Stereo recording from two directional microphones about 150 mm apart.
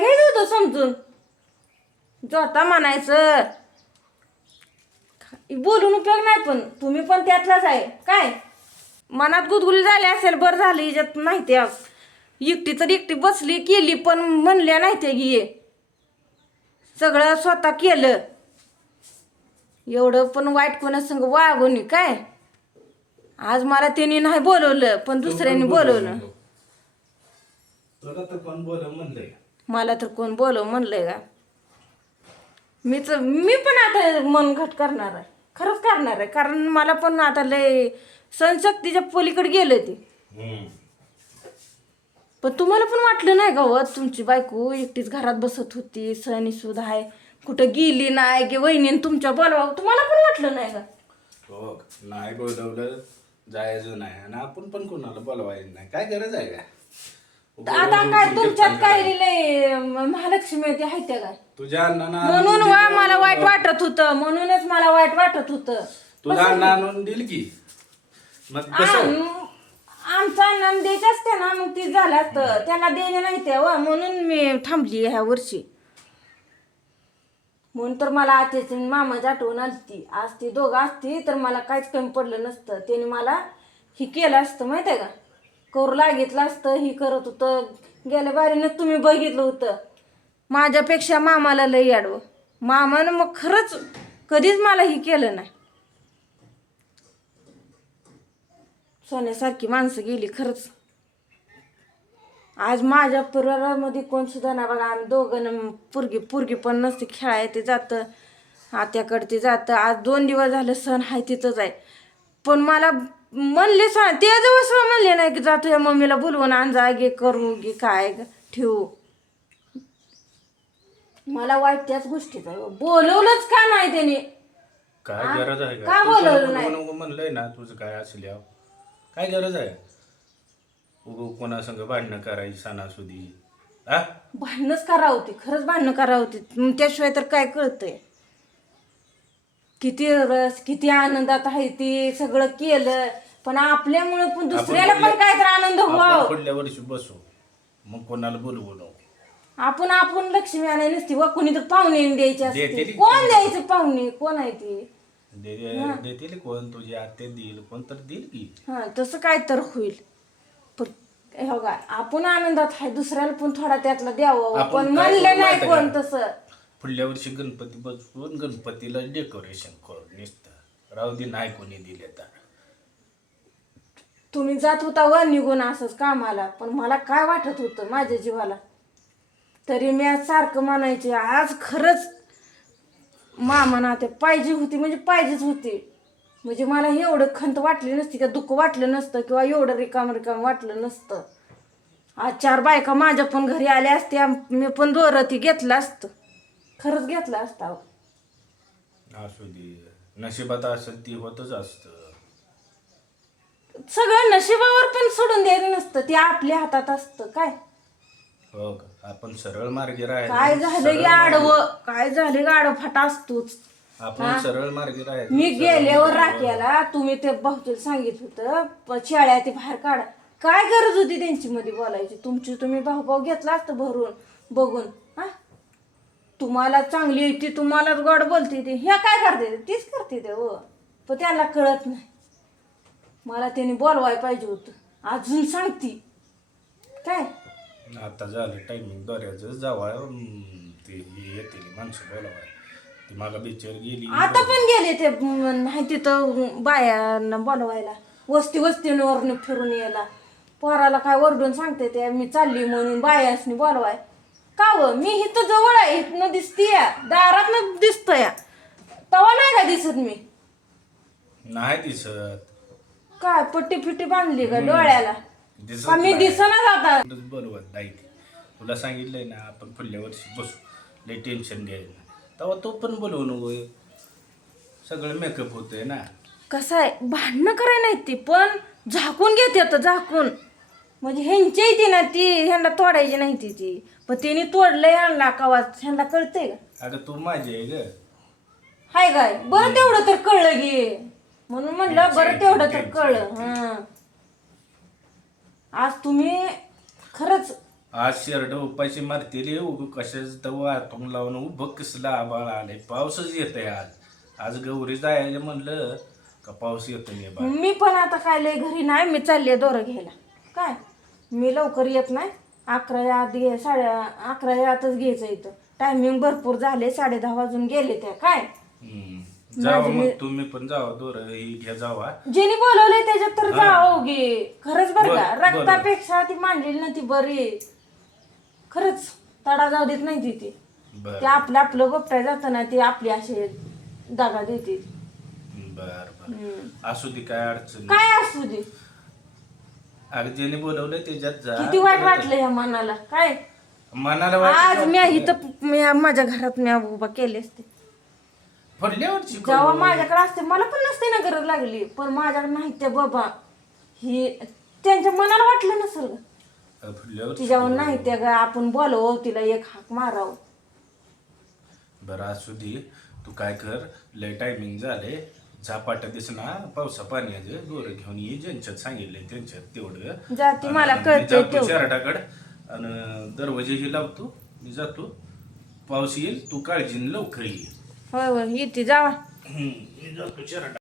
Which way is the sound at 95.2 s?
10° left (ahead or behind).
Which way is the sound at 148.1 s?
20° right (ahead or behind).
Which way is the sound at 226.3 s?
Centre (ahead or behind).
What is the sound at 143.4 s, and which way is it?
A woman's voice, centre (ahead or behind).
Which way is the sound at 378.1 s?
5° left (ahead or behind).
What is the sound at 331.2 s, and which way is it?
A woman's voice, centre (ahead or behind).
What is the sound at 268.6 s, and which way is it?
Speech, 10° right (ahead or behind).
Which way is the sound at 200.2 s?
20° right (ahead or behind).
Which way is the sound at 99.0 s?
Centre (ahead or behind).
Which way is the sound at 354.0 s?
5° left (ahead or behind).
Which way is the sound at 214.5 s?
20° right (ahead or behind).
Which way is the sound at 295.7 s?
5° left (ahead or behind).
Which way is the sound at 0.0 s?
5° right (ahead or behind).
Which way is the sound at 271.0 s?
10° right (ahead or behind).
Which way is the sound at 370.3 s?
Centre (ahead or behind).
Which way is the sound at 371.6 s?
20° right (ahead or behind).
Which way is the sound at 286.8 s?
20° right (ahead or behind).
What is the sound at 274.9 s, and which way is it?
Speech, 25° right (ahead or behind).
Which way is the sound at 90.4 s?
Centre (ahead or behind).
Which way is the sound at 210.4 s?
Centre (ahead or behind).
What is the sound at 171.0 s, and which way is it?
Speech, 15° right (ahead or behind).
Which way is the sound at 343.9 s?
20° right (ahead or behind).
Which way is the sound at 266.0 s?
5° left (ahead or behind).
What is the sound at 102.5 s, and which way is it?
A woman's voice, 5° left (ahead or behind).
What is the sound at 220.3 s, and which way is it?
Speech, 5° left (ahead or behind).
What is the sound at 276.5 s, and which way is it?
A woman's voice, 10° left (ahead or behind).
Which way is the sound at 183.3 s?
5° left (ahead or behind).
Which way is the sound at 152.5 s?
20° right (ahead or behind).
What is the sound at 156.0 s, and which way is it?
Speech, 15° right (ahead or behind).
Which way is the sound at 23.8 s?
5° left (ahead or behind).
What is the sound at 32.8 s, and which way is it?
A woman's voice, 5° left (ahead or behind).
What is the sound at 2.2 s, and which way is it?
A woman's voice, centre (ahead or behind).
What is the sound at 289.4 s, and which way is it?
A woman's voice, centre (ahead or behind).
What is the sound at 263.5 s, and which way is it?
A woman's voice, 5° right (ahead or behind).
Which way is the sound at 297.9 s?
20° right (ahead or behind).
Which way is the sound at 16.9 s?
5° left (ahead or behind).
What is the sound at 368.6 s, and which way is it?
Speech, 20° right (ahead or behind).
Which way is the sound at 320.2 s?
15° right (ahead or behind).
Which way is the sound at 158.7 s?
5° left (ahead or behind).